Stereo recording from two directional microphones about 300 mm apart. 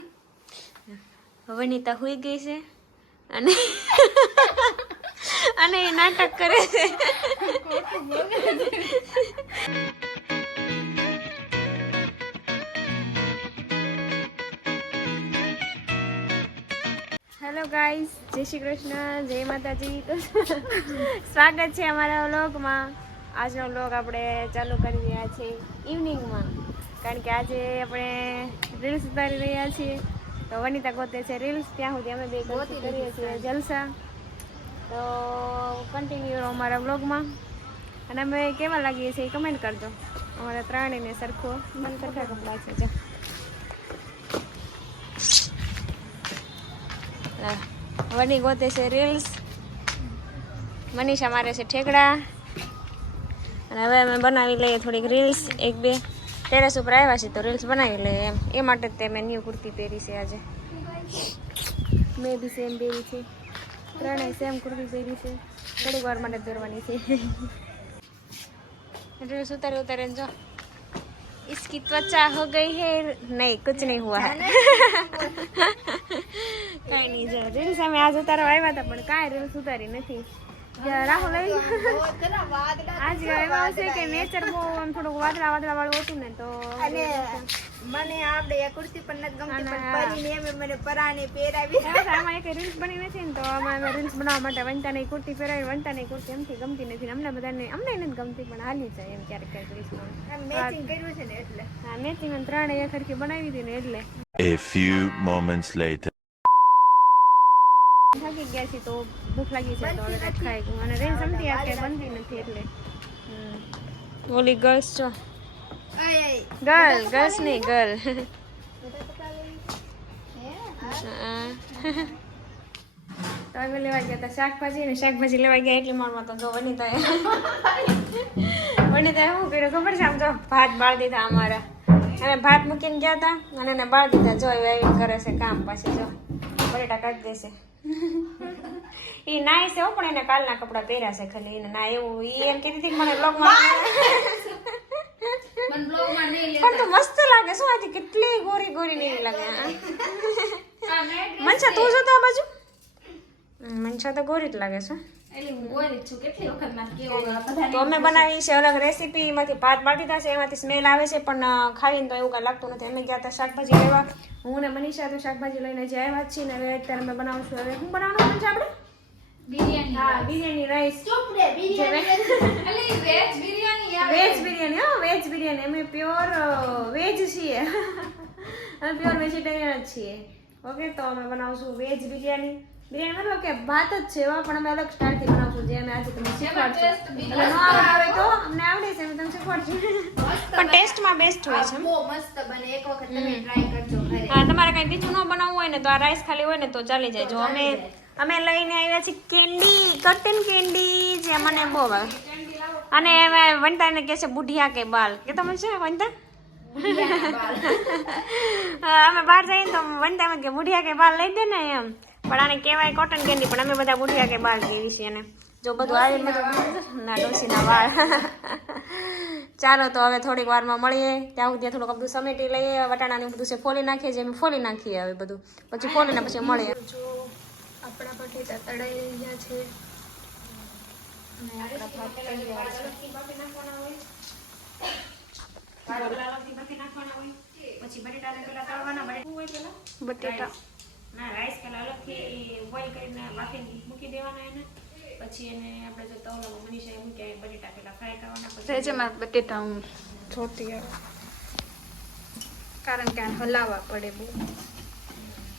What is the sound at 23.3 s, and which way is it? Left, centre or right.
Speech, centre.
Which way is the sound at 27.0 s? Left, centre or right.
Centre.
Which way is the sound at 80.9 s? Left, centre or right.
Centre.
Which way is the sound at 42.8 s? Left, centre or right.
Left.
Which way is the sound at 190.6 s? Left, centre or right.
Centre.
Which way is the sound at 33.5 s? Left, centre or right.
Centre.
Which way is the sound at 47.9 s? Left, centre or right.
Centre.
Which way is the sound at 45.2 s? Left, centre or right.
Centre.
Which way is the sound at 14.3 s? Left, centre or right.
Centre.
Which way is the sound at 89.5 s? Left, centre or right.
Centre.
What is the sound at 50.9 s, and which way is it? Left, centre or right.
A woman's voice, centre.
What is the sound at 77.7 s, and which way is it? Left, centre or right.
A woman's voice, centre.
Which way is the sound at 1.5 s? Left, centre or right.
Centre.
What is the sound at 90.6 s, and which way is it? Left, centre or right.
Speech, centre.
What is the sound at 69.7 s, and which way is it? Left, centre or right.
A woman's voice, centre.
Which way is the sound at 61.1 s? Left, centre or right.
Left.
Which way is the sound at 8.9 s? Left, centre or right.
Centre.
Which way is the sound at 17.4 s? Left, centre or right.
Centre.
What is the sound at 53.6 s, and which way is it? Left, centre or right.
A woman's voice, centre.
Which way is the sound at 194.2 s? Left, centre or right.
Centre.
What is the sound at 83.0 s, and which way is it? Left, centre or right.
A woman's voice, centre.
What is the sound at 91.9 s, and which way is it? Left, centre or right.
A woman's voice, centre.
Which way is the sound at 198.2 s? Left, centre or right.
Centre.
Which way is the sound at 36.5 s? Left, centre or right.
Centre.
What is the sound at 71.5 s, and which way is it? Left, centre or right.
A woman's voice, centre.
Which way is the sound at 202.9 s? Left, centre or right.
Centre.